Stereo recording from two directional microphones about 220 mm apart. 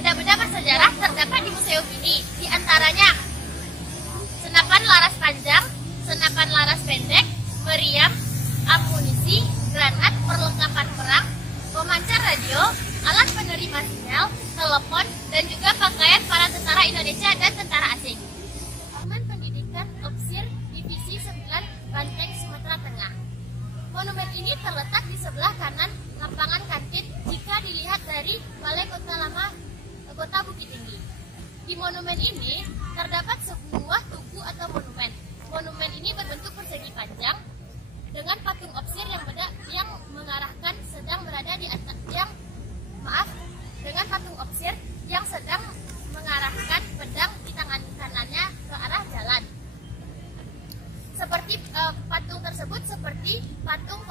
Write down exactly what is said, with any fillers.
Benda-benda bersejarah terdapat di museum ini, di antaranya senapan laras panjang, senapan laras pendek, meriam, amunisi, granat, perlengkapan perang, pemancar radio, alat penerima sinyal, telepon, dan juga pakaian para tentara Indonesia dan tentara asing. Taman Pendidikan Opsir Divisi sembilan Banteng, Sumatera Tengah. Monumen ini terletak di sebelah kanan lapangan kantin jika dilihat dari Balai Kota Lama Kota Bukit Tinggi. Di monumen ini terdapat sebuah tugu atau monumen. Monumen ini berbentuk persegi panjang dengan patung opsir yang beda, yang mengarahkan sedang berada di atas yang maaf dengan patung opsir yang sedang mengarahkan pedang di tangan kanannya ke arah jalan. Seperti uh, patung tersebut seperti patung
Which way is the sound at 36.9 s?
20° right (ahead or behind).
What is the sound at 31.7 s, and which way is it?
A woman's voice, 15° right (ahead or behind).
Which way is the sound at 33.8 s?
15° right (ahead or behind).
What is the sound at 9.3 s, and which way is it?
Vehicle, centre (ahead or behind).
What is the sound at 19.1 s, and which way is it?
Vehicle, 15° right (ahead or behind).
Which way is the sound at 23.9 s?
15° right (ahead or behind).